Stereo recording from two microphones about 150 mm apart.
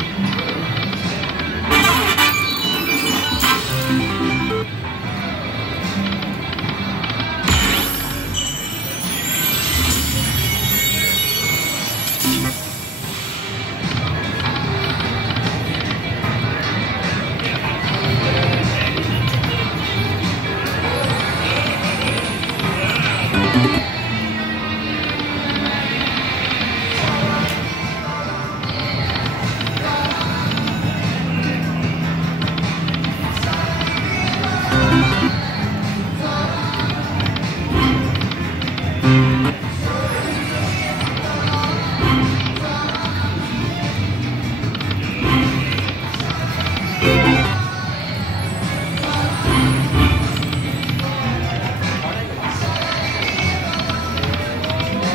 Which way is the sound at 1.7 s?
40° left (ahead or behind).